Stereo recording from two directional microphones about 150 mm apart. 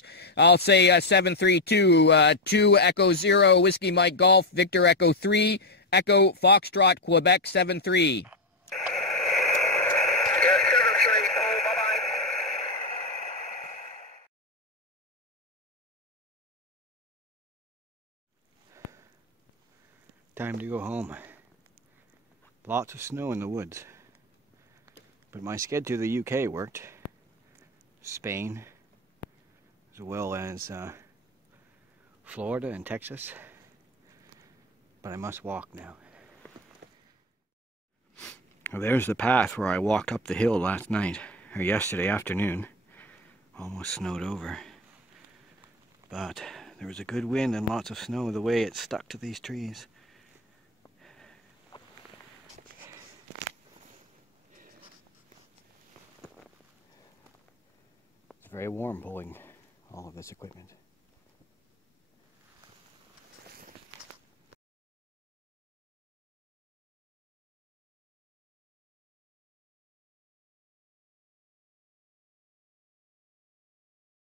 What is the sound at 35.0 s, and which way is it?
Speech, 20° right (ahead or behind).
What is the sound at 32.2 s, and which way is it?
A man's voice, 10° right (ahead or behind).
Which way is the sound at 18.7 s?
20° right (ahead or behind).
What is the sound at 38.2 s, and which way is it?
Speech, 10° left (ahead or behind).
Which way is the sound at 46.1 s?
Centre (ahead or behind).